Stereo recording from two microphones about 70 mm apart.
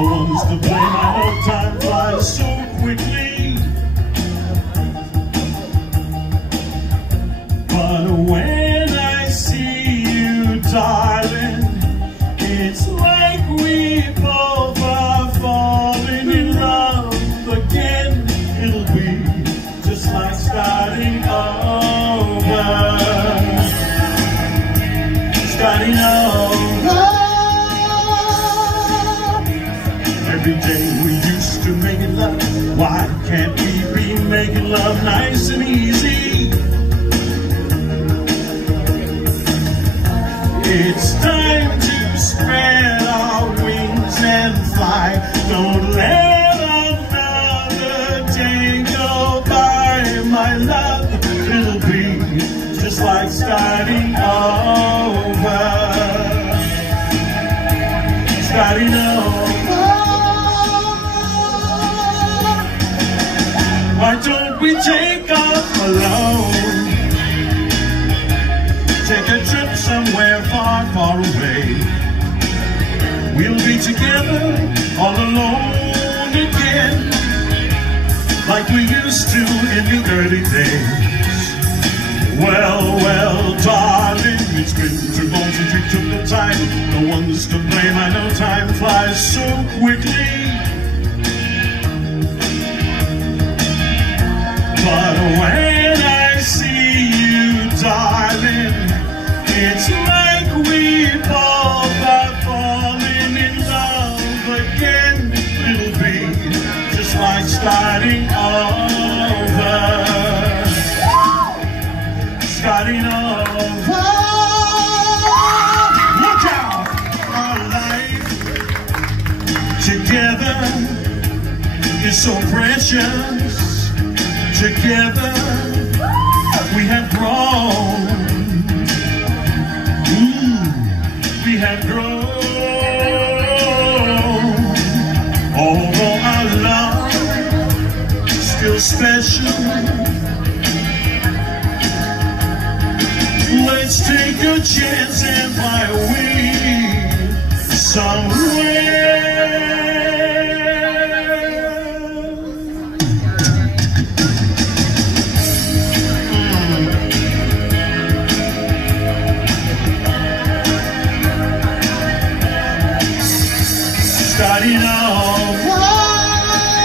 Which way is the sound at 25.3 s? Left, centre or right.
Left.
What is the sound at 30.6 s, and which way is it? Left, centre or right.
Music, left.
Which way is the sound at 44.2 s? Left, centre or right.
Left.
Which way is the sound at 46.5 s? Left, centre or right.
Left.